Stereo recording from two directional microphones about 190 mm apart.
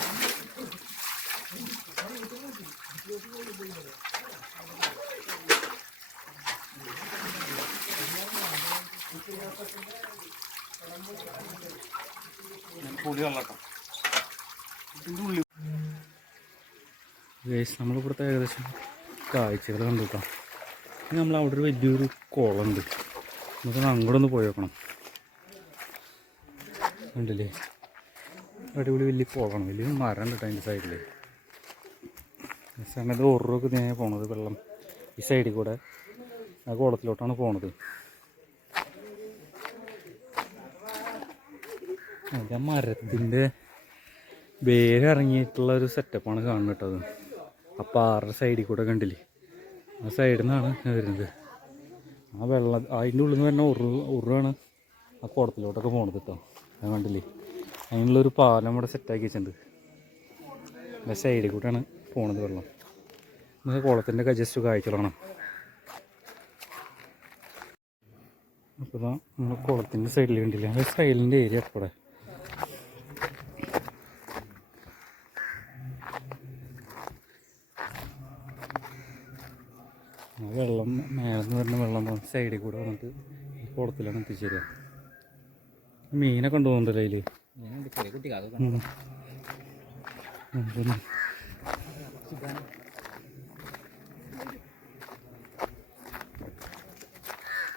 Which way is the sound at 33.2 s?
15° right (ahead or behind).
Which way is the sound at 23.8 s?
30° right (ahead or behind).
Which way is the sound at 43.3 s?
15° right (ahead or behind).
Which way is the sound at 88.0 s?
60° right (ahead or behind).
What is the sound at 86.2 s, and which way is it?
Speech, 20° right (ahead or behind).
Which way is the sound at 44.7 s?
5° left (ahead or behind).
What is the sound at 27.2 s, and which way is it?
Speech, 20° right (ahead or behind).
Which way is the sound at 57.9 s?
30° left (ahead or behind).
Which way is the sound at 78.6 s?
Centre (ahead or behind).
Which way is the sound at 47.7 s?
15° left (ahead or behind).